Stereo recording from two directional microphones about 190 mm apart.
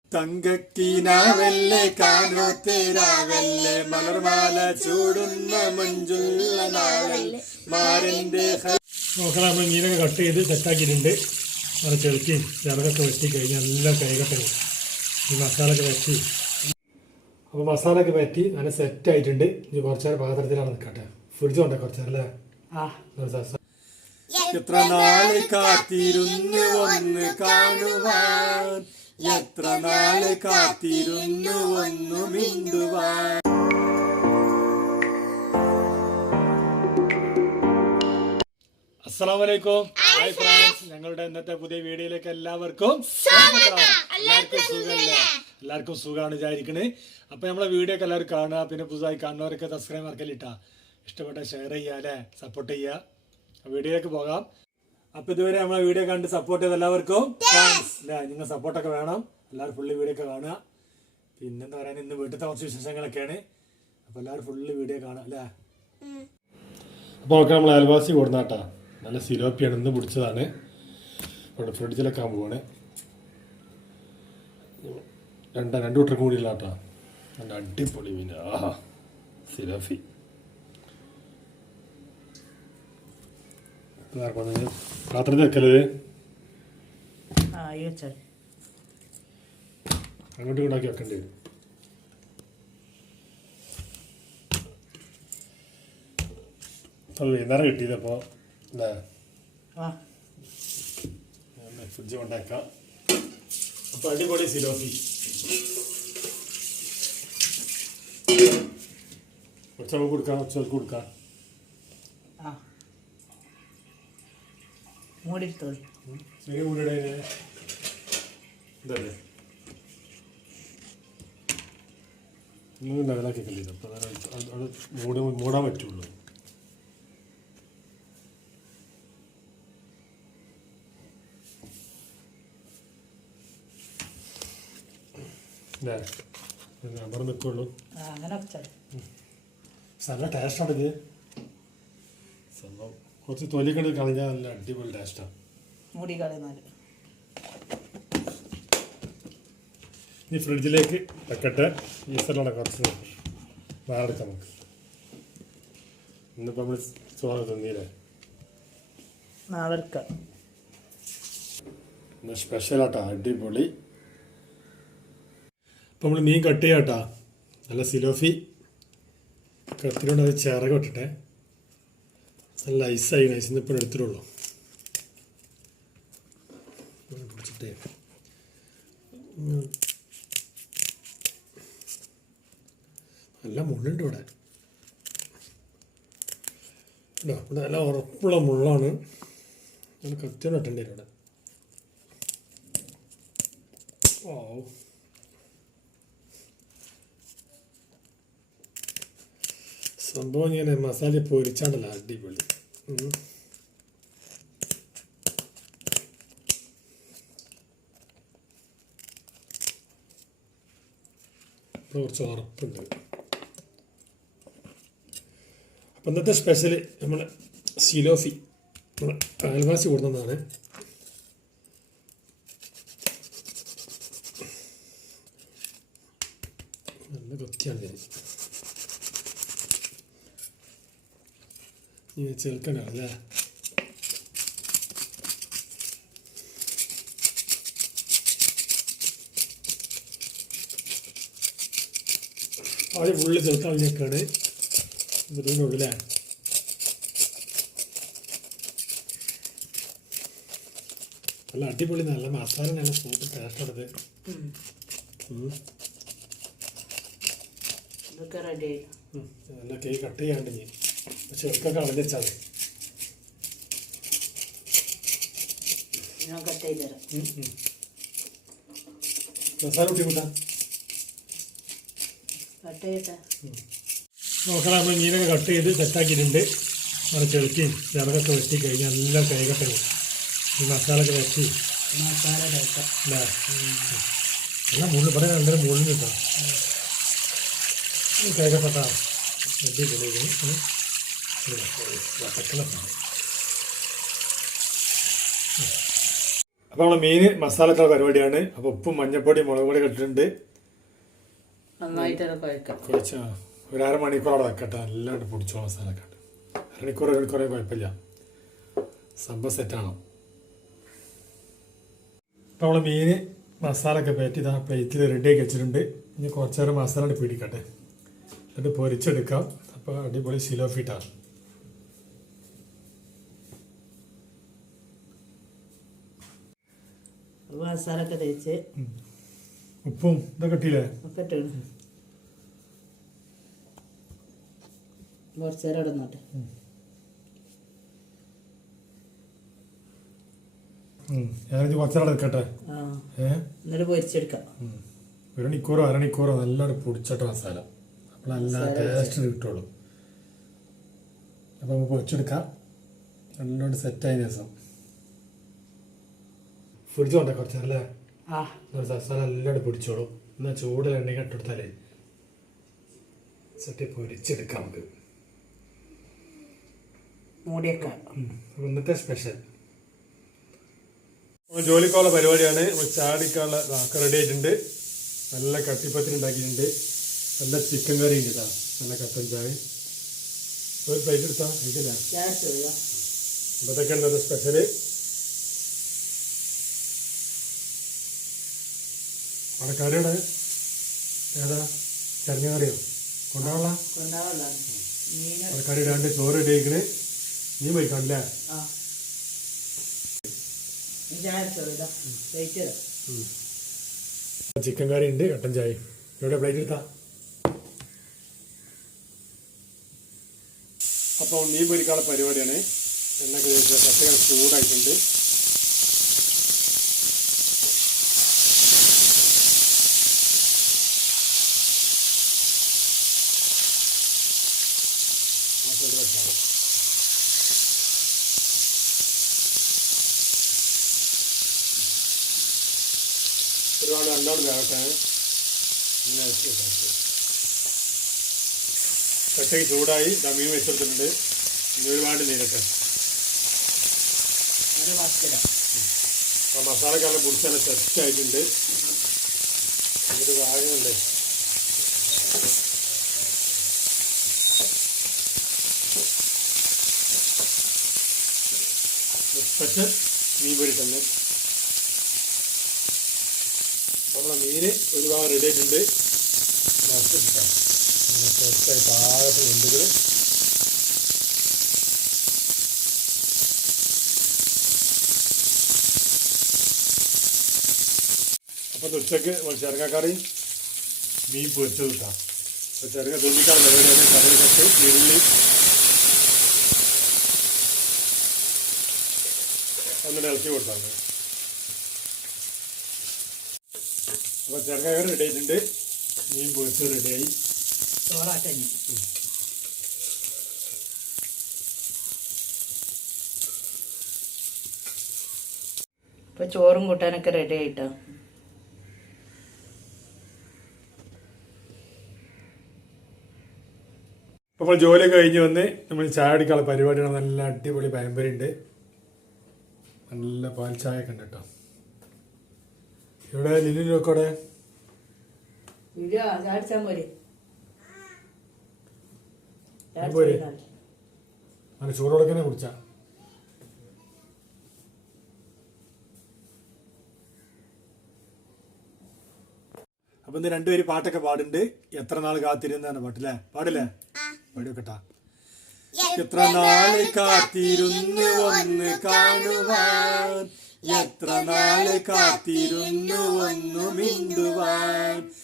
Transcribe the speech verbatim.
തങ്കക്കിനാവല്ലേ കാനോത്തേരാവല്ലേ മലർമാല ചൂടുന്ന മഞ്ചുള്ള നാളല്ലേ മാറിന്റെ നോക്കണം. നമ്മൾ മീനൊക്കെ കട്ട് ചെയ്ത് സെറ്റാക്കിയിട്ടുണ്ട്. അത് ചെളുക്കി ചിറകൊക്കെ വെട്ടി കഴിഞ്ഞാൽ എല്ലാം കൈകട്ടെ ഈ മസാലയൊക്കെ വെട്ടി. അപ്പോൾ മസാലയൊക്കെ പറ്റി നല്ല സെറ്റായിട്ടുണ്ട്. ഇനി കുറച്ച് നേരം പാത്രത്തിലാണ് നിൽക്കട്ടെ. ഫ്രിഡ്ജ് കൊണ്ടേ കുറച്ച് നേരം അല്ലേ. എത്ര നാള് കാത്തിരുന്ന് ഒന്ന് കാണുവാൻ, എത്ര നാള് കാത്തിരുന്നു ഒന്നു മിണ്ടുവാൻ. അസ്സലാമു അലൈക്കും. ഹായ് ഫ്രണ്ട്സ്, ഞങ്ങളുടെ ഇന്നത്തെ പുതിയ വീഡിയോയിലേക്ക് എല്ലാവർക്കും എല്ലാവർക്കും സുഖമല്ലേ? എല്ലാവർക്കും സുഖമാണ് വിചാരിക്കണേ. അപ്പൊ നമ്മളെ വീഡിയോ ഒക്കെ എല്ലാവരും കാണുക. പിന്നെ പുതുതായി കാണുന്നവരൊക്കെ സബ്സ്ക്രൈബ് മാർക്കലിട്ടാ ഇഷ്ടപ്പെട്ട ഷെയർ ചെയ്യുക അല്ലേ, സപ്പോർട്ട് ചെയ്യുക. വീഡിയോയിലേക്ക് പോകാം. അപ്പൊ ഇതുവരെ നമ്മളെ വീഡിയോ കണ്ട് സപ്പോർട്ട് ചെയ്ത എല്ലാവർക്കും താങ്ക്സ് അല്ലേ. നിങ്ങൾ സപ്പോർട്ടൊക്കെ വേണം. എല്ലാവരും ഫുള്ള് വീഡിയോ ഒക്കെ കാണുക. പിന്നെന്താ പറയാൻ, ഇന്ന് വീട്ടിലത്തെ കുറച്ച് വിശേഷങ്ങളൊക്കെയാണ്. അപ്പൊ എല്ലാവരും ഫുള്ള് വീഡിയോ കാണുക അല്ലേ. അപ്പോൾ ഒക്കെ നമ്മൾ അയൽവാസി കൊടുന്നാട്ടാ, നല്ല സിലോപ്പിയാണ് ഇന്ന് പിടിച്ചതാണ്. ഇവിടെ ഫ്രിഡ്ജിലൊക്കെ പോവാണ്. രണ്ട രണ്ട് കൂട്ടർ കൂടിയില്ല കേട്ടോ. നല്ല അടിപൊളി മീൻ. ആഹാ, സിലോപ്പി പാത്രത്തിൽ വെക്കല്. അങ്ങോട്ടും ഇങ്ങോട്ടാക്കി വെക്കേണ്ടി വരും. അത് വൈകുന്നേരം കിട്ടിയതപ്പോൾ അല്ലേ, ഫ്രിഡ്ജ് കൊണ്ടാക്കാം. അപ്പോൾ അടിപൊളി സിലോപ്പി. ഉച്ചക്ക് കൊടുക്കാം, ഉച്ചക്ക് കൊടുക്കാം. ചെറിയ മൂടിയുടെ ഇതല്ലേ ഇന്ന് ലെവലാക്കി കണ്ടില്ല. അപ്പം അത് മൂടി മൂടാൻ പറ്റുള്ളൂ. അല്ലേ നമ്പർ നിൽക്കുള്ളൂ. നല്ല ടേസ്റ്റാണ് ഇത്. സംഭവം കുറച്ച് തൊലി കണ്ട് കളഞ്ഞാൽ നല്ല അടിപൊളി ടേസ്റ്റാണ്. മൂടി കളയുന്നാൽ ഈ ഫ്രിഡ്ജിലേക്ക് വെക്കട്ടെ. ഈസ്റ്ററിലാണ് കുറച്ച് വേറെടുക്കാം നമുക്ക്. ഇന്നിപ്പോൾ നമ്മൾ ചോറ് തിന്നീല്ലേ, നാളെ എടുക്കാം. ഇന്ന് സ്പെഷ്യലാട്ടാ, അടിപൊളി. അപ്പോൾ നമ്മൾ മീൻ കട്ട് ചെയ്യാട്ടാ. നല്ല സിലോഫി കത്തിലോണ്ട് അത് ചിറക് ഇട്ടിട്ടെ. നല്ല ഐസായി ഐസിന്ന് ഇപ്പോൾ എടുത്തിട്ടുള്ളൂ. പിടിച്ചിട്ടേ നല്ല മുള്ളുണ്ട് ഇവിടെ. ഇവിടെ നല്ല ഉറപ്പുള്ള മുള്ളാണ്. നല്ല കത്തിയോണ്ട് ഇട്ടേണ്ടി വരും ഇവിടെ. ഓ സംഭവം ഇങ്ങനെ മസാല പൊരിച്ചാണ്ടല്ല, അടിപൊളി. കുറച്ച് ഉറപ്പുണ്ട്. അപ്പം ഇന്നത്തെ സ്പെഷ്യൽ നമ്മൾ സിലോഫി നമ്മൾ അയൽവാസി കൊടുക്കുന്നതാണ്. നല്ല കൊത്തിയാണ് ഞാൻ ഇങ്ങനെ ചേർക്കണ്ടല്ലേ. അവിടെ ഫുള്ള് ചേർക്കാൻ കഴിഞ്ഞേക്കാണ് ഇതിനുള്ളിലേ. നല്ല അടിപൊളി നല്ല മസാല, നല്ല സൂപ്പർ ടേസ്റ്റാണത്. നല്ല കേക്ക് കട്ട് ചെയ്യാണ്ട് ഞാൻ ചെറുക്കൊക്കെ കളഞ്ഞാൽ മസാല കൂട്ടി കൂട്ടാ. നോക്കണം. നമ്മൾ മീനൊക്കെ കട്ട് ചെയ്ത് സെറ്റാക്കിയിട്ടുണ്ട്. അത് ചെളുക്കി ചിറകൊക്കെ വെട്ടി കഴിഞ്ഞാൽ എല്ലാം കൈകട്ടെ ഈ മസാലയൊക്കെ വെട്ടി. മസാല അല്ലേ എല്ലാം മുള്ളിൽ പറയാൻ രണ്ടര മുള്ളിൽ കിട്ടാം. കൈകപ്പെട്ടാ വെട്ടി പൊളിക്കും. അപ്പോൾ നമ്മൾ മീൻ മസാലക്കുള്ള പരിപാടിയാണ്. അപ്പോൾ ഉപ്പും മഞ്ഞപ്പൊടി മുളക് പൊടി ഇട്ടിട്ടുണ്ട്. പൊടിച്ചാ ഒരു അര മണിക്കൂർ അവിടെ വെക്കട്ടെ. നല്ലതായിട്ട് പൊടിച്ചോ മസാലക്കാട്ട്. അരമണിക്കൂർ അരമണിക്കൂറേ കുഴപ്പമില്ല, സംഭവം സെറ്റാണോ. അപ്പോൾ നമ്മൾ മീൻ മസാലയൊക്കെ പേറ്റി ഇതാ പ്ലേറ്റിൽ റെഡിയാക്കി വെച്ചിട്ടുണ്ട്. ഇനി കുറച്ച് നേരം മസാല പിടിക്കട്ടെ, എന്നിട്ട് പൊരിച്ചെടുക്കാം. അപ്പോൾ അടിപൊളി സിലോഫിറ്റാണ്. മസാലൊക്കെ തേച്ച് ഉപ്പും ഇതൊക്കെ ഇട്ടില്ലേ, കുറച്ച് നേരം ഇടുന്നോട്ടെ. ഞാനിത് കുറച്ചേരം എടുക്കട്ടെ, എന്നിട്ട് പൊരിച്ചെടുക്കാം. ഒരു മണിക്കൂറോ അരമണിക്കൂറോ നല്ലോണം പൊടിച്ചോട്ടെ മസാല, അപ്പോൾ നല്ല ടേസ്റ്റ് കിട്ടുള്ളൂ. അപ്പോൾ നമുക്ക് പൊരിച്ചെടുക്കാം. നല്ലോണം സെറ്റായ ദിവസം പൊടിച്ചോട്ടെ കുറച്ചേരല്ലേ. മസാല നല്ലോണം പൊടിച്ചോളൂ. എന്നാൽ ചൂടിൽ എണ്ണ ഇട്ടെടുത്താലേ സെറ്റ് പൊരിച്ചെടുക്കാം നമുക്ക്. ഇന്നത്തെ സ്പെഷ്യൽ ജോലിക്കുള്ള പരിപാടിയാണ്. ചാടിക്കുള്ള റെഡി ആയിട്ടുണ്ട്. നല്ല കട്ടിപ്പത്തിന് ഉണ്ടാക്കിയിട്ടുണ്ട്. നല്ല ചിക്കൻ കറി ഉണ്ട്. നല്ല കട്ടൻ ചായ ഒരു പ്ലേറ്റ് എടുത്താ ഇതില്ല. അപ്പോൾ ഇതൊക്കെ ഉള്ളത് സ്പെഷ്യല്. അവിടെ കറിയുടെ ഏതാ ചരഞ്ഞ കറിയോ കൊണ്ടാവള്ള അവിടെ കറി ഇടാണ്ട് ചോറ് ഇടയിക്കണ്. നീ പോയിക്കാണില്ലേ? ചിക്കൻ കറി ഉണ്ട്, കട്ടൻ ചായ. ഇവിടെ പ്ലേറ്റ് എടുത്താ. അപ്പോൾ മീൻ പൊരിക്കാനുള്ള പരിപാടിയാണ്. എണ്ണൊക്കെ കട്ടകൾ ചൂടായിട്ടുണ്ട്. ഒരുപാട് നല്ലോണം വേവട്ടെ. ഇങ്ങനെ കട്ടയ്ക്ക് ചൂടായി മീൻ വെച്ചെടുത്തിട്ടുണ്ട്. ഇനി ഒരുപാട് നീരട്ടെ. അപ്പോൾ മസാലക്കെല്ലാം പൊടിച്ചെല്ലാം സെറ്റായിട്ടുണ്ട്. ഇത് വാങ്ങുന്നുണ്ട്. സ്പെഷ്യൽ മീൻ പൊരി തന്നെ. നമ്മളെ മീന് ഒരുപാട് റെഡി ആയിട്ടുണ്ട്. സെറ്റായി താഴത്ത് കൊണ്ടുകൾ അപ്പം ഉച്ചക്ക് ചെറുങ്ങക്കറി മീൻ പൊരിച്ചത് കിട്ടാം. അപ്പോൾ ചെറുങ്ങ തുള്ളിക്കാണ് പരിപാടിയാണ്. കറി കട്ട് ഉള്ളി ഒന്നിട്ട് ഇളക്കി കൊടുത്താൽ മതി. അപ്പോൾ ചെറുങ്ങക്കറി റെഡി ആയിട്ടുണ്ട്. മീൻ പൊരിച്ചത് റെഡിയായി. ചോറാക്കഞ്ഞി ഇപ്പൊ ചോറും കൂട്ടാനൊക്കെ റെഡി ആയിട്ടോ. അപ്പോൾ ജോലി കഴിഞ്ഞ് വന്ന് നമ്മൾ ചായ അടിക്കാനുള്ള പരിപാടിയാണ്. നല്ല അടിപൊളി പയമ്പരി ഉണ്ട്. നല്ല പാൽ ചായ ഒക്കെ ഉണ്ട് കേട്ടോ. ഇവിടെ ലിനുനൊക്കെ നല്ല ചൂടോടൊക്കെ കുടിച്ചാ. അപ്പൊ ഇന്ന് രണ്ടുപേര് പാട്ടൊക്കെ പാടുണ്ട്. എത്ര നാൾ കാത്തിരുന്നാണ് പാട്ടില്ലേ? പാടില്ലേ? പാടിയൊക്കെട്ടാ. എത്ര നാള് കാത്തിരുന്ന് ഒന്ന് കാണുവാൻ, എത്ര നാള് കാത്തിരുന്നു ഒന്നു മിണ്ടുവാൻ,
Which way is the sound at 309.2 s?
5° right (ahead or behind).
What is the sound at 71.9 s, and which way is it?
Speech, 45° left (ahead or behind).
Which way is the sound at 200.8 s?
30° left (ahead or behind).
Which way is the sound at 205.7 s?
25° left (ahead or behind).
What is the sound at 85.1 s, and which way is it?
Speech, 30° left (ahead or behind).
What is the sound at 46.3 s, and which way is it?
A man's voice, centre (ahead or behind).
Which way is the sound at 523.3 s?
5° right (ahead or behind).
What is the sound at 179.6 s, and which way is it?
Speech, 35° left (ahead or behind).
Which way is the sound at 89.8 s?
55° left (ahead or behind).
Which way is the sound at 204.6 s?
30° left (ahead or behind).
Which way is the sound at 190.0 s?
30° left (ahead or behind).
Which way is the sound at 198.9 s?
30° left (ahead or behind).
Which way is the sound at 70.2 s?
40° left (ahead or behind).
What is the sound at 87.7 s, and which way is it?
Speech, centre (ahead or behind).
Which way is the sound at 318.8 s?
Centre (ahead or behind).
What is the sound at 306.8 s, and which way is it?
Speech, 5° right (ahead or behind).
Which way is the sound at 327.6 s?
35° left (ahead or behind).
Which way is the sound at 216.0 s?
35° left (ahead or behind).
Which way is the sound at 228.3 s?
5° left (ahead or behind).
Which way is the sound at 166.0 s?
30° left (ahead or behind).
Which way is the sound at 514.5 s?
Centre (ahead or behind).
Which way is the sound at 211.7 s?
25° left (ahead or behind).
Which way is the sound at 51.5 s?
5° right (ahead or behind).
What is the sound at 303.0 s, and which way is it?
Speech, 5° right (ahead or behind).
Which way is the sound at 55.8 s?
Centre (ahead or behind).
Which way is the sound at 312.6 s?
Centre (ahead or behind).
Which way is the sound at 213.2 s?
40° left (ahead or behind).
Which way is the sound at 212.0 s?
40° left (ahead or behind).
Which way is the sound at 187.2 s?
25° left (ahead or behind).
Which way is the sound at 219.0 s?
25° left (ahead or behind).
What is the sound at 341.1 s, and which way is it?
Speech, 5° left (ahead or behind).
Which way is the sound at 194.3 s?
35° left (ahead or behind).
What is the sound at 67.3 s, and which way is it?
A man's voice, 40° left (ahead or behind).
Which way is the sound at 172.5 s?
25° left (ahead or behind).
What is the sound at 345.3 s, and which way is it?
Speech, 5° left (ahead or behind).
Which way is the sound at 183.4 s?
25° left (ahead or behind).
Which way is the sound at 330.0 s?
5° left (ahead or behind).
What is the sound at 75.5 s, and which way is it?
Speech, 35° left (ahead or behind).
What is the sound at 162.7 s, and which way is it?
Speech, 30° left (ahead or behind).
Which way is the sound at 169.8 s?
25° left (ahead or behind).